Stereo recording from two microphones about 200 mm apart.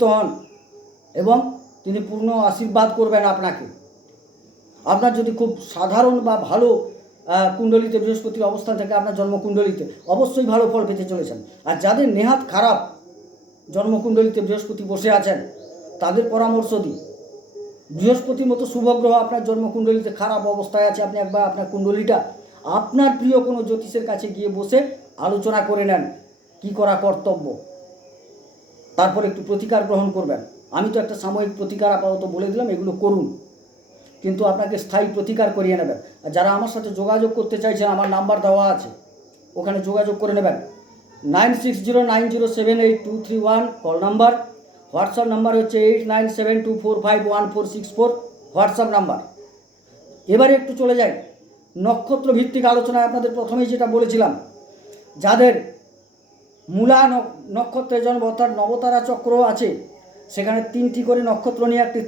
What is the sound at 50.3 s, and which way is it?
Speech, 20° right (ahead or behind).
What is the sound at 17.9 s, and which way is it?
A man's voice, 20° right (ahead or behind).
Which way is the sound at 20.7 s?
20° right (ahead or behind).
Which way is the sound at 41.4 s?
20° right (ahead or behind).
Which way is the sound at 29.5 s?
20° right (ahead or behind).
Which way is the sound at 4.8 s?
20° right (ahead or behind).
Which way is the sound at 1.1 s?
25° right (ahead or behind).